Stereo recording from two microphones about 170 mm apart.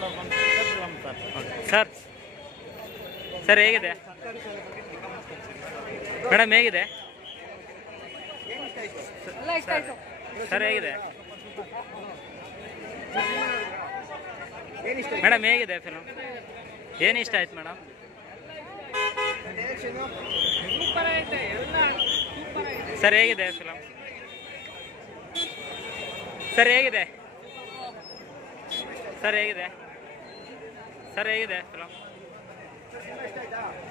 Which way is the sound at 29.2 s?
5° right (ahead or behind).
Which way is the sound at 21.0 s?
90° right.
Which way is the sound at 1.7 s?
5° right (ahead or behind).